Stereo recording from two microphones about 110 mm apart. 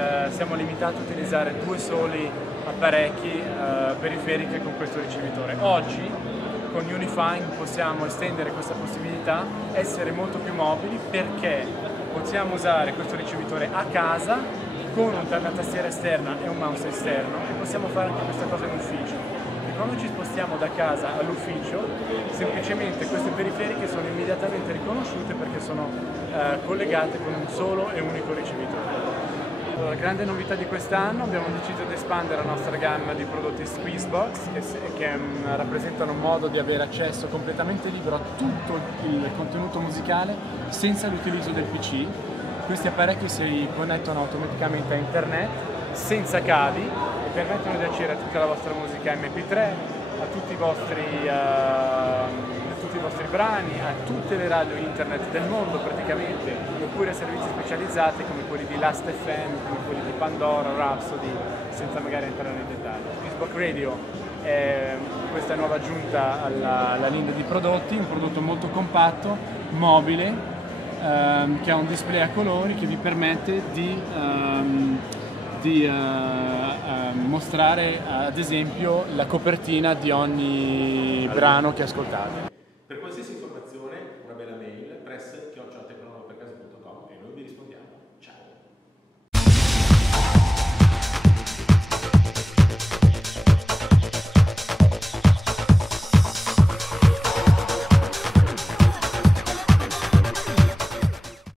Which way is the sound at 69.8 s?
50° right (ahead or behind).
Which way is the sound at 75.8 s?
55° right (ahead or behind).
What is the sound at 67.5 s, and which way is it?
Speech, 55° right (ahead or behind).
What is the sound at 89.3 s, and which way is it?
Music, centre (ahead or behind).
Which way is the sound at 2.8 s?
Centre (ahead or behind).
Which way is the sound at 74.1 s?
60° right (ahead or behind).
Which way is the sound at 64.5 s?
5° right (ahead or behind).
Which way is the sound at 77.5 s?
50° right (ahead or behind).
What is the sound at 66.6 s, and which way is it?
Speech, 30° right (ahead or behind).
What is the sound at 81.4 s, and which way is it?
A man's voice, 45° right (ahead or behind).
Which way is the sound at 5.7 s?
Centre (ahead or behind).